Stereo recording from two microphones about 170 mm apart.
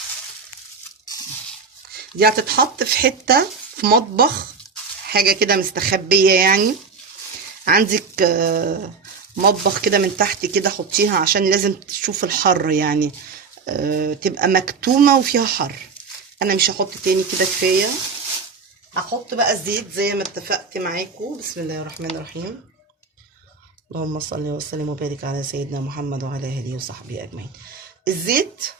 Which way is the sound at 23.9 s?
60° right (ahead or behind).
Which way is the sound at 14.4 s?
60° right (ahead or behind).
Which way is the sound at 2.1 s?
65° right (ahead or behind).